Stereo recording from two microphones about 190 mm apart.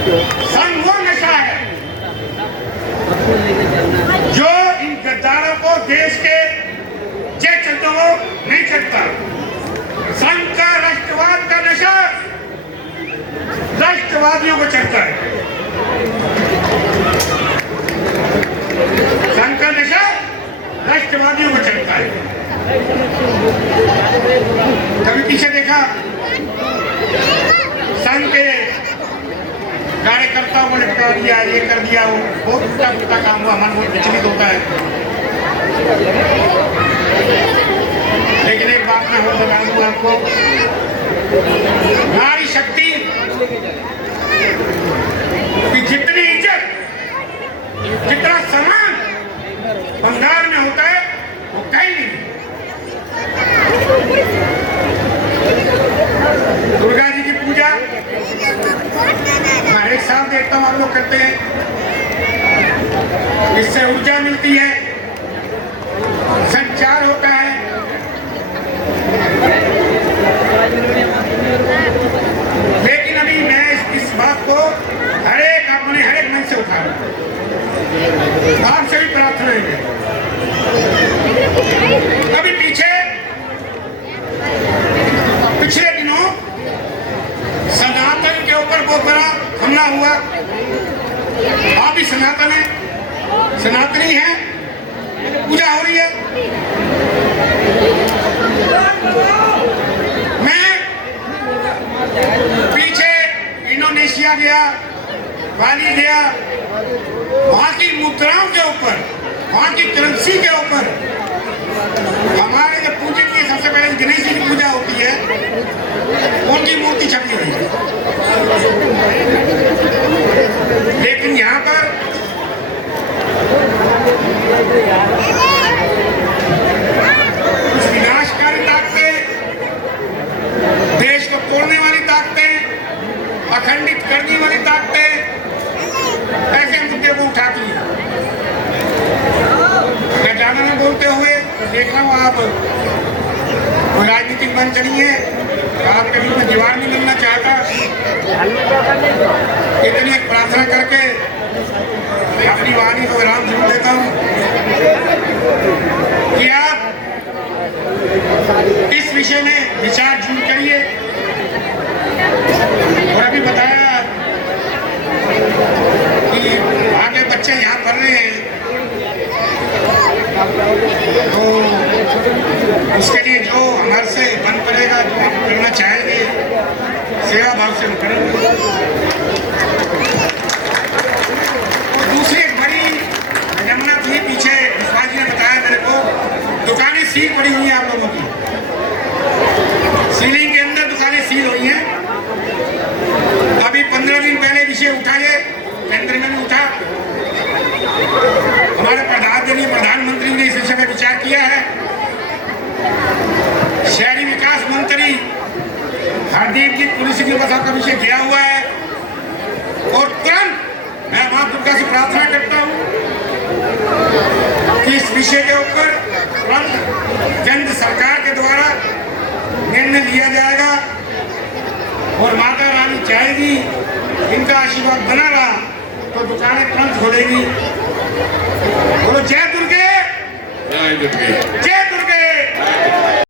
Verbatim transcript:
संघ वो नशा है जो इन गद्दारों को देश के जे चलते हो नहीं चलता। संघ का राष्ट्रवाद का नशा राष्ट्रवादियों को चलता है। संघ का नशा राष्ट्रवादियों को चलता है। कभी पीछे देखा संघ के कार्यकर्ताओं को लटका दिया, ये कर दिया, वो बहुत उल्टा पुल्टा काम हुआ, मन बहुत विचलित होता है। लेकिन एक बात मैं और बता दूं आपको, नारी शक्ति की जितनी इज्जत, जितना सम्मान बंगाल में होता है वो कहीं नहीं। दुर्गा जी की पूजा मैं एक साल देखता हूँ आप लोग करते हैं, इससे ऊर्जा मिलती है, संचार होता है। लेकिन अभी मैं इस बात को हर एक अपने हर एक मन से उठा रहा हूँ, आपसे भी प्रार्थना है। अभी पीछे पिछले दिनों सनातन के ऊपर बहुत बड़ा हमला हुआ। आप भी सनातन है, सनातनी है, पूजा हो रही है। मैं पीछे इंडोनेशिया गया, बाली गया, वहां की मुद्राओं के ऊपर, वहां की करेंसी के ऊपर हमारे जो पूजन की सबसे पहले गणेश जी की पूजा होती है, उनकी मूर्ति छपी हुई है। लेकिन यहाँ पर कुछ विनाशकारी ताकतें, देश को तोड़ने वाली ताकतें, अखंडित करने वाली ताकतें ऐसे मुद्दे को उठाती हैं। मैं ज्यादा में बोलते हुए देख रहा हूँ आप राजनीतिक बन चली है, आपके बीच में दीवार नहीं मिलना चाहता। इतनी एक प्रार्थना करके अपनी वाणी को विराम जरूर देता हूँ कि आप इस विषय में विचार जरूर करिए। और अभी बताया कि आगे बच्चे यहाँ पढ़ रहे हैं तो उसके लिए जो हमारे से मन पड़ेगा, जो हम करना चाहेंगे, सेवा भाव से हम करेंगे। और दूसरी एक बड़ी विडंबना थी, पीछे विश्वास जी ने बताया मेरे को, दुकानें सील पड़ी हुई हैं आप लोगों की, सीलिंग के अंदर दुकानें सील हुई हैं। अभी पंद्रह दिन पहले विषय उठा, ये केंद्र में उठा, हमारे प्रधानमंत्री प्रधानमंत्री ने इस विषय में विचार किया है। शहरी विकास मंत्री हरदीप जी पुलिस की बसाव का विषय किया हुआ है। और तुरंत मैं मां दुर्गा से प्रार्थना करता हूं कि इस विषय के ऊपर तुरंत केंद्र सरकार के द्वारा निर्णय लिया जाएगा और माता रानी चाहेगी, इनका आशीर्वाद बना रहा तो दुकानें तुरंत खोलेगी। बोलो जय दुर्गे, जय दुर्गे, जय दुर्गे।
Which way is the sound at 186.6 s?
60° right (ahead or behind).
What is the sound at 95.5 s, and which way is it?
Chatter, 55° right (ahead or behind).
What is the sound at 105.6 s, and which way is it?
A man's voice, 55° right (ahead or behind).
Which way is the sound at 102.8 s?
55° right (ahead or behind).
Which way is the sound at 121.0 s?
60° right (ahead or behind).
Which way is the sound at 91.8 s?
55° right (ahead or behind).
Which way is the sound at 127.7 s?
60° right (ahead or behind).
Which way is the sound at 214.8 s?
60° right (ahead or behind).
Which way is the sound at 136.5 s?
60° right (ahead or behind).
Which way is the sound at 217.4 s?
60° right (ahead or behind).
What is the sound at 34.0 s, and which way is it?
Speech, 50° right (ahead or behind).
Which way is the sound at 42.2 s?
55° right (ahead or behind).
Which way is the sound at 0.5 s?
55° right (ahead or behind).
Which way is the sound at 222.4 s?
55° right (ahead or behind).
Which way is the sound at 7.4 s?
55° right (ahead or behind).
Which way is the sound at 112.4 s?
55° right (ahead or behind).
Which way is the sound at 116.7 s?
55° right (ahead or behind).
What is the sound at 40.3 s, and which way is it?
Speech, 45° left (ahead or behind).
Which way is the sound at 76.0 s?
55° right (ahead or behind).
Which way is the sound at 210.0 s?
60° right (ahead or behind).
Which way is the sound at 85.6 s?
60° right (ahead or behind).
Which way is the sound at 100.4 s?
55° right (ahead or behind).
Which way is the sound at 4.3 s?
55° right (ahead or behind).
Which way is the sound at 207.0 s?
60° right (ahead or behind).